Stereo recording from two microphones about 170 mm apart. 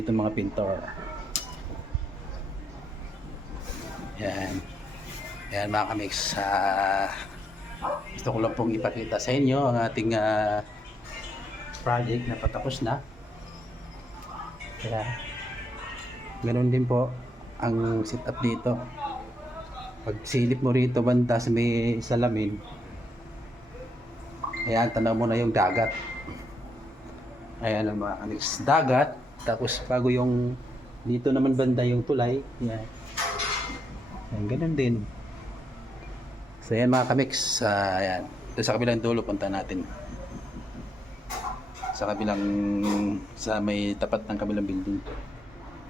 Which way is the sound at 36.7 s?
15° right (ahead or behind).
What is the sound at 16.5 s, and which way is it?
Speech, 20° right (ahead or behind).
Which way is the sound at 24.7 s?
20° right (ahead or behind).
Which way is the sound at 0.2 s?
35° right (ahead or behind).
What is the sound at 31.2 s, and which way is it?
Speech, 25° right (ahead or behind).